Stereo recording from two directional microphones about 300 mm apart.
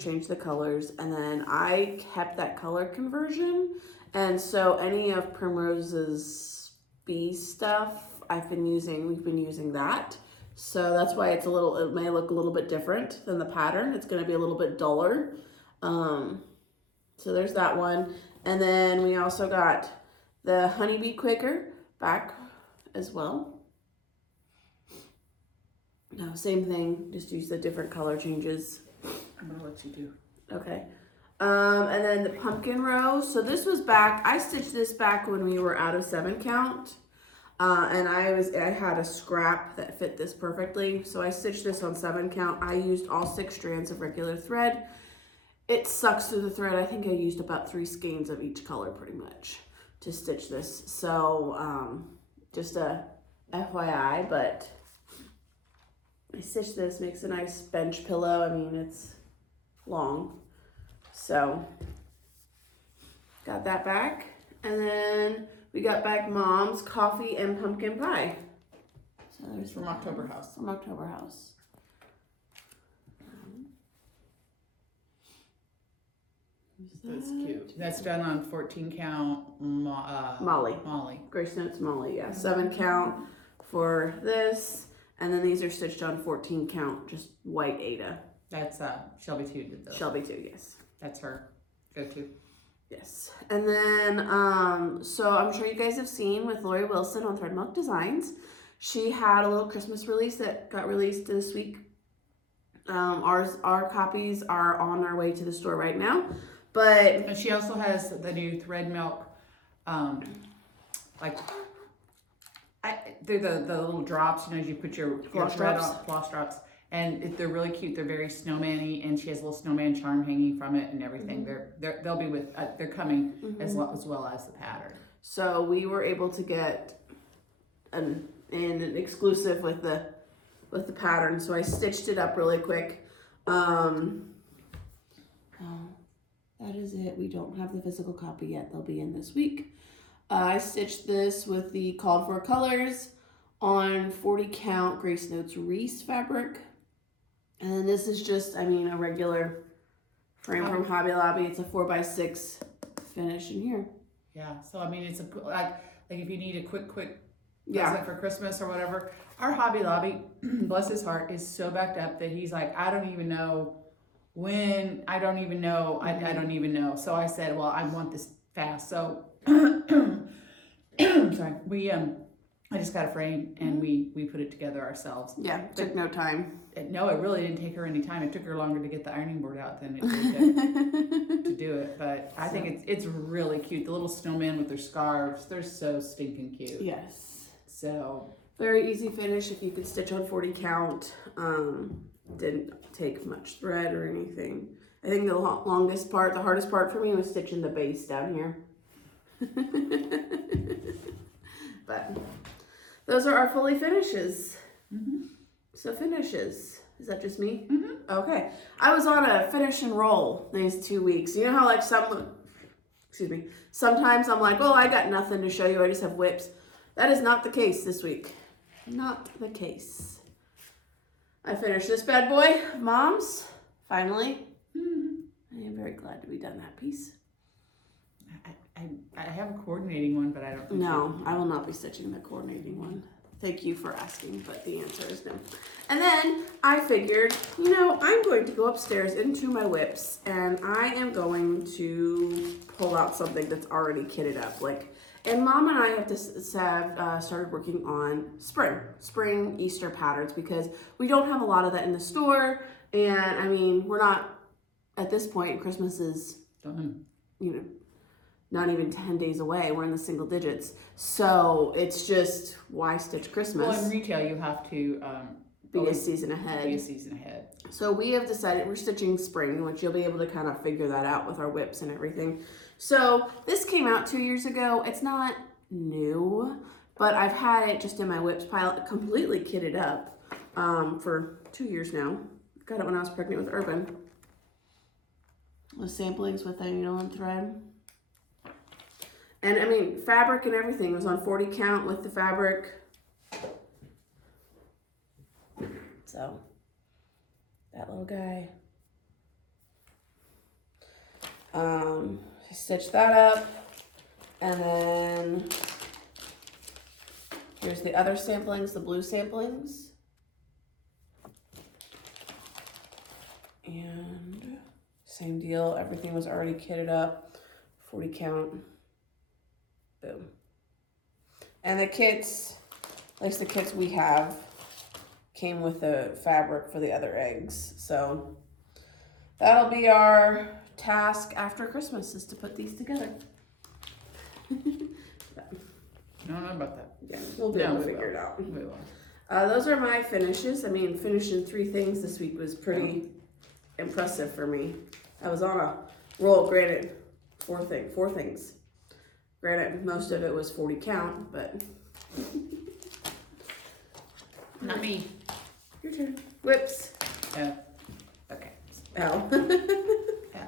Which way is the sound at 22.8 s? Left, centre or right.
Centre.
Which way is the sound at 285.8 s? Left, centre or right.
Centre.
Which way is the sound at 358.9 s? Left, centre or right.
Centre.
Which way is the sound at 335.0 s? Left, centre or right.
Centre.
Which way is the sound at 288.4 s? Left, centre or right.
Centre.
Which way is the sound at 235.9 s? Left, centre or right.
Centre.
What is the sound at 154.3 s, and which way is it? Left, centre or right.
Speech, centre.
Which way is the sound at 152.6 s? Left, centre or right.
Centre.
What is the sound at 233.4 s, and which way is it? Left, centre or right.
Speech, centre.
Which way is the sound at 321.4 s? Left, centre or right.
Centre.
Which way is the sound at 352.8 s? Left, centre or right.
Centre.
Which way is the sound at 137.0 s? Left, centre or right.
Centre.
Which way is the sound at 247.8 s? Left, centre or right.
Centre.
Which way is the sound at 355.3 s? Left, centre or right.
Centre.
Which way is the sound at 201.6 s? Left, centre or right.
Centre.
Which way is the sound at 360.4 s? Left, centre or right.
Centre.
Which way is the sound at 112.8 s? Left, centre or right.
Centre.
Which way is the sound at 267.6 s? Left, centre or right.
Centre.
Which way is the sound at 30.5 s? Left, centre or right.
Centre.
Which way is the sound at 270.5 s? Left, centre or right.
Centre.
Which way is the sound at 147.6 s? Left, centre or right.
Left.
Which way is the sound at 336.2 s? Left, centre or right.
Centre.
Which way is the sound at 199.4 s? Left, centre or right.
Centre.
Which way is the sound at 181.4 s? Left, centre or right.
Centre.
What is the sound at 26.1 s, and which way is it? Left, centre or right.
Speech, centre.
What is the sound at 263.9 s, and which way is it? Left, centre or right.
A woman's voice, centre.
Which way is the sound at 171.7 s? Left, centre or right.
Centre.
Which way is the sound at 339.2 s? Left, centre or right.
Centre.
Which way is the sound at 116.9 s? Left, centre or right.
Centre.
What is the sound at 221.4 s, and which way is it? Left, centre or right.
A woman's voice, centre.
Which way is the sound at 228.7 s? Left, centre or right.
Centre.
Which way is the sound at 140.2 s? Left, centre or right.
Centre.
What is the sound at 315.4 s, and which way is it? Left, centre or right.
A woman's voice, centre.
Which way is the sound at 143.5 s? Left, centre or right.
Centre.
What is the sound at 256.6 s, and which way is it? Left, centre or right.
A woman's voice, centre.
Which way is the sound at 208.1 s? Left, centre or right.
Centre.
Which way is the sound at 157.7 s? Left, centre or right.
Centre.